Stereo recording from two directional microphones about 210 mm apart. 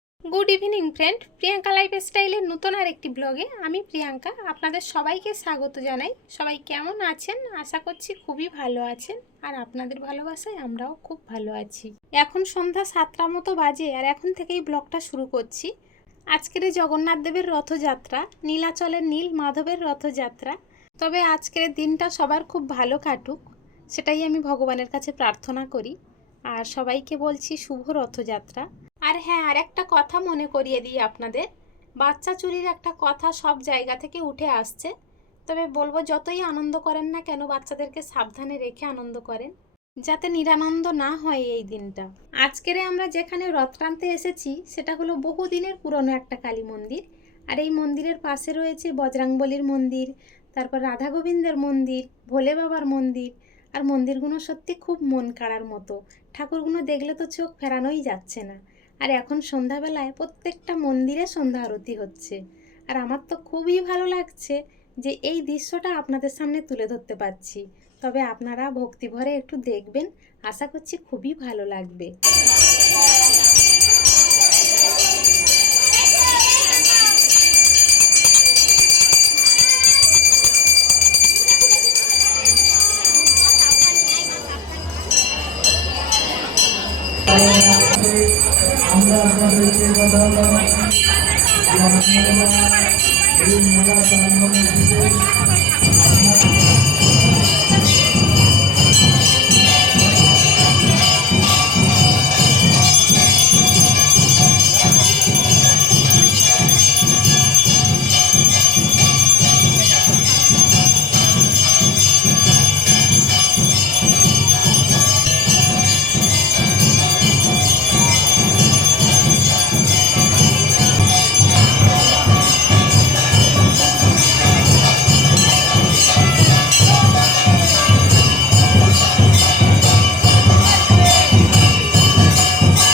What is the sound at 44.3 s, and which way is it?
A woman's voice, 45° left (ahead or behind).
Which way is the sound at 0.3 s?
35° left (ahead or behind).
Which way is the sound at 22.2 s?
40° left (ahead or behind).